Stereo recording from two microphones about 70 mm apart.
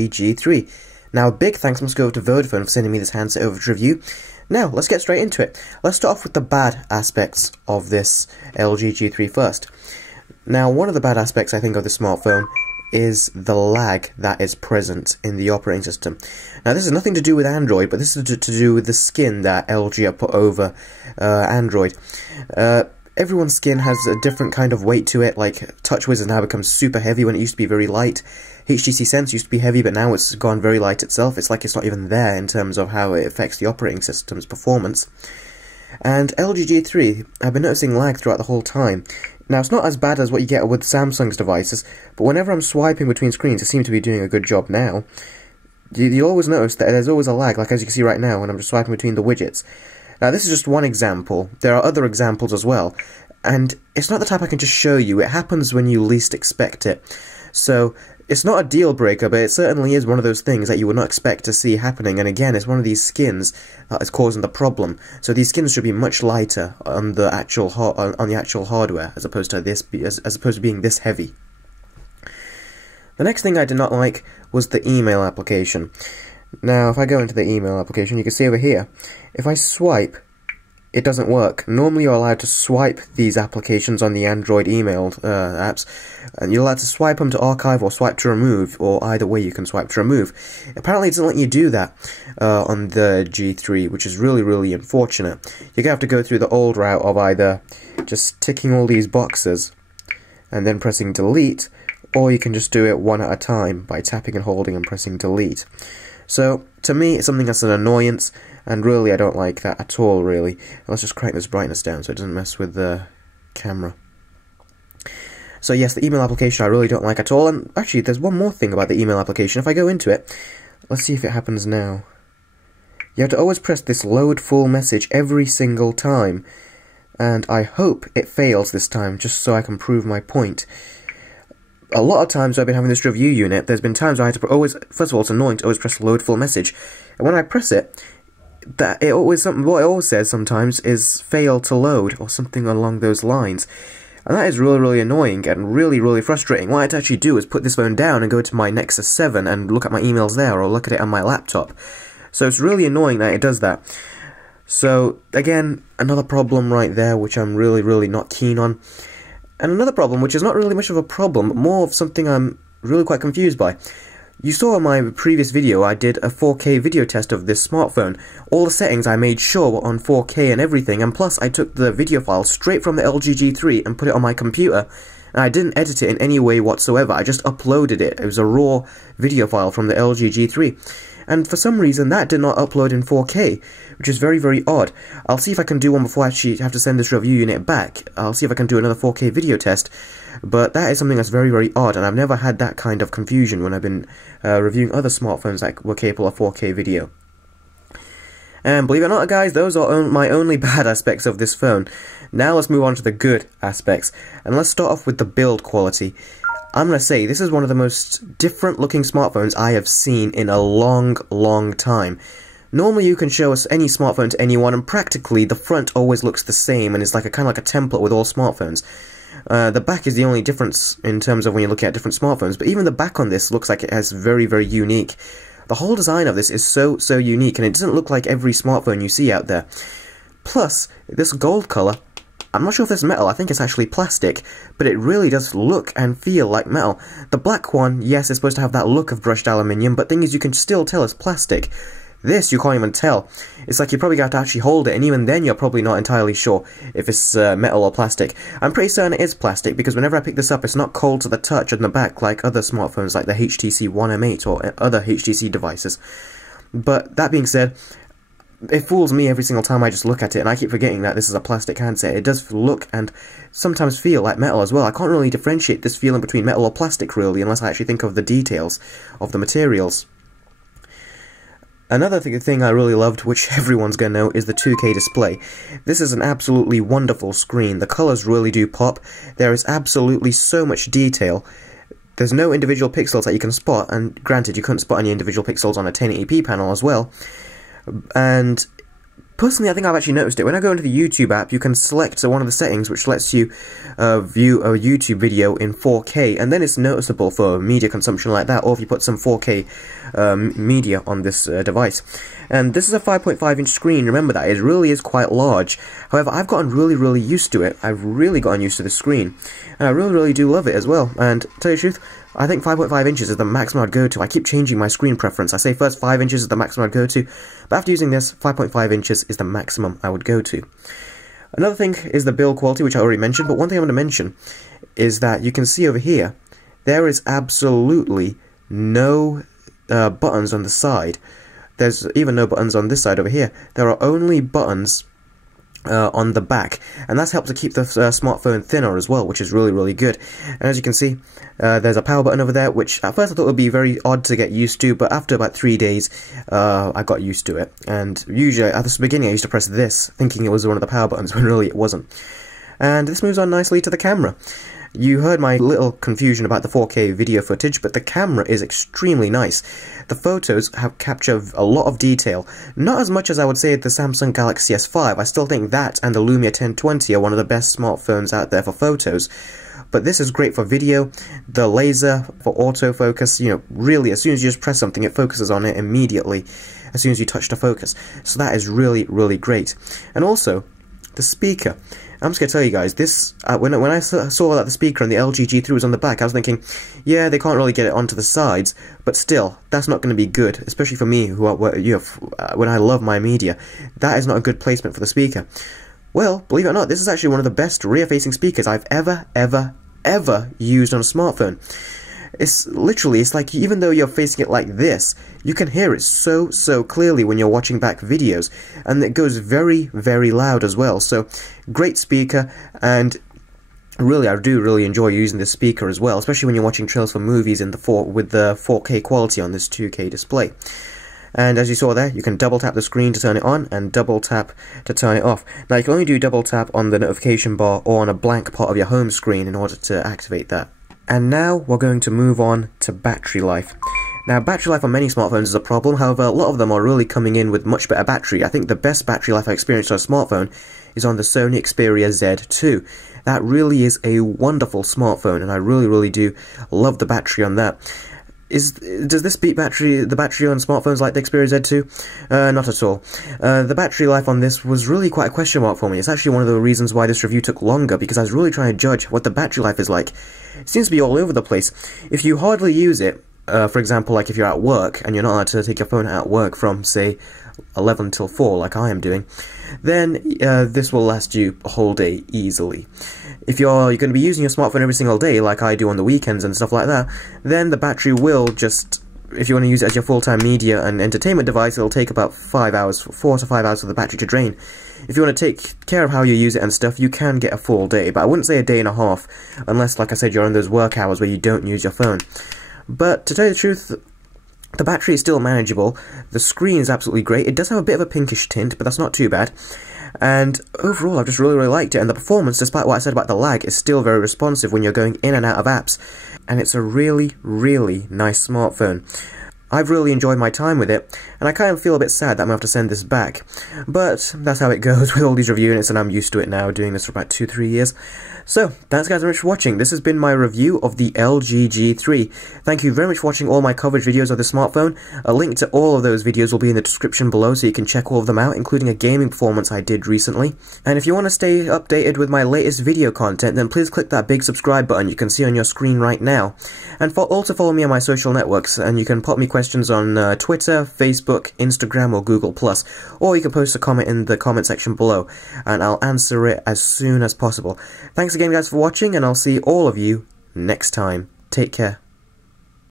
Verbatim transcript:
G three. Now, big thanks must go to Vodafone for sending me this handset over to review. Now, let's get straight into it. Let's start off with the bad aspects of this L G G three first. Now, one of the bad aspects, I think, of the smartphone is the lag that is present in the operating system. Now, this has nothing to do with Android, but this is to, to do with the skin that L G have put over uh, Android. Uh, everyone's skin has a different kind of weight to it, like TouchWiz has now become super heavy when it used to be very light. H T C Sense used to be heavy, but now it's gone very light itself. It's like it's not even there in terms of how it affects the operating system's performance. And L G G three, I've been noticing lag throughout the whole time. Now, it's not as bad as what you get with Samsung's devices, but whenever I'm swiping between screens, it seems to be doing a good job now. You, you always notice that there's always a lag, like as you can see right now when I'm just swiping between the widgets. Now, this is just one example. There are other examples as well, and it's not the type I can just show you. It happens when you least expect it. So, it's not a deal breaker, but it certainly is one of those things that you would not expect to see happening, and again, it's one of these skins that is causing the problem. So these skins should be much lighter on the actual on the actual hardware, as opposed to this, as, as opposed to being this heavy. The next thing I did not like was the email application. Now, if I go into the email application, you can see over here, if I swipe, it doesn't work. Normally you're allowed to swipe these applications on the Android email uh, apps, and you're allowed to swipe them to archive or swipe to remove, or either way you can swipe to remove. Apparently it doesn't let you do that uh, on the G three, which is really, really unfortunate. You're going to have to go through the old route of either just ticking all these boxes and then pressing delete, or you can just do it one at a time by tapping and holding and pressing delete. So, to me, it's something that's an annoyance, and really I don't like that at all, really. Let's just crank this brightness down so it doesn't mess with the camera. So yes, the email application I really don't like at all, and actually there's one more thing about the email application. If I go into it, let's see if it happens now. You have to always press this load full message every single time, and I hope it fails this time, just so I can prove my point. A lot of times I've been having this review unit, there's been times I had to always, first of all, it's annoying to always press load full message, and when I press it, that it always, what it always says sometimes is fail to load, or something along those lines, and that is really, really annoying, and really, really frustrating. What I had to actually do is put this phone down and go to my Nexus seven and look at my emails there, or look at it on my laptop, so it's really annoying that it does that. So, again, another problem right there, which I'm really, really not keen on. And another problem, which is not really much of a problem, but more of something I'm really quite confused by. You saw in my previous video I did a four K video test of this smartphone. All the settings I made sure were on four K and everything, and plus I took the video file straight from the L G G three and put it on my computer. And I didn't edit it in any way whatsoever, I just uploaded it. It was a raw video file from the L G G three. And for some reason that did not upload in four K, which is very, very odd. I'll see if I can do one before I actually have to send this review unit back. I'll see if I can do another four K video test, but that is something that's very, very odd, and I've never had that kind of confusion when I've been uh, reviewing other smartphones that were capable of four K video. And believe it or not, guys, those are on my only bad aspects of this phone. Now let's move on to the good aspects, and let's start off with the build quality. I'm going to say, this is one of the most different looking smartphones I have seen in a long, long time. Normally you can show us any smartphone to anyone, and practically the front always looks the same, and it's like a kind of like a template with all smartphones. Uh, the back is the only difference in terms of when you look at different smartphones, but even the back on this looks like it has very, very unique. The whole design of this is so, so unique, and it doesn't look like every smartphone you see out there. Plus, this gold color, I'm not sure if it's metal, I think it's actually plastic, but it really does look and feel like metal. The black one, yes, is supposed to have that look of brushed aluminium, but thing is you can still tell it's plastic. This, you can't even tell. It's like you probably got to actually hold it, and even then you're probably not entirely sure if it's uh, metal or plastic. I'm pretty certain it is plastic, because whenever I pick this up, it's not cold to the touch on the back like other smartphones like the H T C One M eight or other H T C devices. But that being said, it fools me every single time I just look at it, and I keep forgetting that this is a plastic handset. It does look and sometimes feel like metal as well. I can't really differentiate this feeling between metal or plastic, really, unless I actually think of the details of the materials. Another th thing I really loved, which everyone's gonna know, is the two K display. This is an absolutely wonderful screen. The colors really do pop. There is absolutely so much detail. There's no individual pixels that you can spot, and granted you couldn't spot any individual pixels on a ten eighty p panel as well. And personally, I think I've actually noticed it. When I go into the YouTube app, you can select one of the settings which lets you uh, view a YouTube video in four K, and then it's noticeable for media consumption like that, or if you put some four K um, media on this uh, device. And this is a five point five inch screen, remember that, it really is quite large. However, I've gotten really, really used to it. I've really gotten used to the screen, and I really, really do love it as well. And to tell you the truth, I think five point five inches is the maximum I'd go to. I keep changing my screen preference. I say first five inches is the maximum I'd go to, but after using this, five point five inches is the maximum I would go to. Another thing is the build quality, which I already mentioned, but one thing I want to mention is that you can see over here, there is absolutely no uh, buttons on the side. There's even no buttons on this side over here. There are only buttons Uh, on the back, and that's helped to keep the uh, smartphone thinner as well, which is really, really good. And as you can see, uh, there's a power button over there, which at first I thought would be very odd to get used to, but after about three days, uh, I got used to it. And usually, at the beginning, I used to press this, thinking it was one of the power buttons, when really it wasn't. And this moves on nicely to the camera. You heard my little confusion about the four K video footage, but the camera is extremely nice. The photos have captured a lot of detail. Not as much as I would say the Samsung Galaxy S five. I still think that and the Lumia ten twenty are one of the best smartphones out there for photos. But this is great for video. The laser for autofocus, you know, really, as soon as you just press something, it focuses on it immediately as soon as you touch the focus. So that is really, really great. And also, the speaker. I'm just going to tell you guys, this uh, when, when I saw that the speaker and the L G G three was on the back, I was thinking, yeah, they can't really get it onto the sides, but still, that's not going to be good, especially for me, who are, you know, when I love my media. That is not a good placement for the speaker. Well, believe it or not, this is actually one of the best rear-facing speakers I've ever, ever, ever used on a smartphone. It's literally, it's like even though you're facing it like this, you can hear it so, so clearly when you're watching back videos, and it goes very, very loud as well. So, great speaker, and really, I do really enjoy using this speaker as well, especially when you're watching trailers for movies in the four, with the four K quality on this two K display. And as you saw there, you can double tap the screen to turn it on and double tap to turn it off. Now you can only do double tap on the notification bar or on a blank part of your home screen in order to activate that. And now we're going to move on to battery life. Now, battery life on many smartphones is a problem, however, a lot of them are really coming in with much better battery. I think the best battery life I experienced on a smartphone is on the Sony Xperia Z two. That really is a wonderful smartphone, and I really, really do love the battery on that. Is, does this beat battery the battery on smartphones like the Xperia Z two? Uh, not at all. Uh, the battery life on this was really quite a question mark for me. It's actually one of the reasons why this review took longer, because I was really trying to judge what the battery life is like. It seems to be all over the place. If you hardly use it, uh, for example, like if you're at work and you're not allowed to take your phone out at work from, say, eleven till four, like I am doing, then uh, this will last you a whole day easily. If you're, you're going to be using your smartphone every single day, like I do on the weekends and stuff like that, then the battery will just, if you want to use it as your full-time media and entertainment device, it'll take about five hours, four to five hours for the battery to drain. If you want to take care of how you use it and stuff, you can get a full day, but I wouldn't say a day and a half, unless, like I said, you're on those work hours where you don't use your phone. But to tell you the truth, the battery is still manageable. The screen is absolutely great. It does have a bit of a pinkish tint, but that's not too bad. And overall, I've just really, really liked it. And the performance, despite what I said about the lag, is still very responsive when you're going in and out of apps. And it's a really, really nice smartphone. I've really enjoyed my time with it, and I kind of feel a bit sad that I'm going to have to send this back. But that's how it goes with all these review units, and I'm used to it now, doing this for about two, three years. So, thanks guys very much for watching. This has been my review of the L G G three. Thank you very much for watching all my coverage videos of the smartphone. A link to all of those videos will be in the description below, so you can check all of them out, including a gaming performance I did recently. And if you want to stay updated with my latest video content, then please click that big subscribe button you can see on your screen right now. And for, also follow me on my social networks, and you can pop me questions on uh, Twitter, Facebook, Instagram, or Google plus, or you can post a comment in the comment section below, and I'll answer it as soon as possible. Thanks again guys for watching, and I'll see all of you next time. Take care.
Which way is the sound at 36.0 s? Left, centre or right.
Right.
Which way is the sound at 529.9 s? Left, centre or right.
Right.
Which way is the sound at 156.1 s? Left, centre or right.
Right.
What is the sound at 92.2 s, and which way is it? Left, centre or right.
Speech, right.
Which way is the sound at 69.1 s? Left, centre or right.
Right.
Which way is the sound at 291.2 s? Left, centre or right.
Right.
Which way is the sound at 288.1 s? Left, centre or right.
Right.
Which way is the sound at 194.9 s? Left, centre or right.
Right.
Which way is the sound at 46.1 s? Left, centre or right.
Right.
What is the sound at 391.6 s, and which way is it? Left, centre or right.
Speech, right.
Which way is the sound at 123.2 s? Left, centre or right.
Right.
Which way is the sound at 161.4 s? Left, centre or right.
Right.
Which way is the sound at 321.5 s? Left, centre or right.
Right.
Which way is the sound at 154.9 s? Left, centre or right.
Right.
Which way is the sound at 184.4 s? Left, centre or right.
Right.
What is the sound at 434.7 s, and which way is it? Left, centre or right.
Speech, right.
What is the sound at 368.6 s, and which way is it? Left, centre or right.
Speech, right.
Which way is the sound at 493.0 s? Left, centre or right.
Right.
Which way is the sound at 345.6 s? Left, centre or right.
Right.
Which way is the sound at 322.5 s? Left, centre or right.
Right.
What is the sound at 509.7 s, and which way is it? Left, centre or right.
Speech, right.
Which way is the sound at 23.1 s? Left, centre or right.
Right.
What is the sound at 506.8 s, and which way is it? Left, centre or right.
Speech, right.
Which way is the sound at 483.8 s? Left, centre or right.
Right.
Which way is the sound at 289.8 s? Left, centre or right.
Right.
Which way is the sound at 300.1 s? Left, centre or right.
Right.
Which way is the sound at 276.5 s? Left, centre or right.
Right.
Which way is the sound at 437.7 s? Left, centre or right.
Right.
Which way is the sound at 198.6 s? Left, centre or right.
Right.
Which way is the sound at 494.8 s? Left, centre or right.
Right.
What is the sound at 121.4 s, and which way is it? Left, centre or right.
Speech, right.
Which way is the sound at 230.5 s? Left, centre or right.
Right.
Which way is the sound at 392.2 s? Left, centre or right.
Right.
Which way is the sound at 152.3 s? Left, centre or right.
Right.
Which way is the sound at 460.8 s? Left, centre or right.
Right.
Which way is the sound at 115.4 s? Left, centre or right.
Right.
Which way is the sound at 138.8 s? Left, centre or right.
Right.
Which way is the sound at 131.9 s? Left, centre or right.
Right.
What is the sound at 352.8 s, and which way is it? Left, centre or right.
Speech, right.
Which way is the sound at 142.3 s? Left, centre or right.
Right.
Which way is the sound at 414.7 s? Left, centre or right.
Right.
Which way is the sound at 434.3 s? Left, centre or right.
Right.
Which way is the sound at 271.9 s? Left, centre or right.
Right.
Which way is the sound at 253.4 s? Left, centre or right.
Right.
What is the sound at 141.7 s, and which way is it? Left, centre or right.
Speech, right.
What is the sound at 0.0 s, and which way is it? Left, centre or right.
Speech, right.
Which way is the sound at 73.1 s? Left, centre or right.
Right.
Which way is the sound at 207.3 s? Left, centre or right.
Right.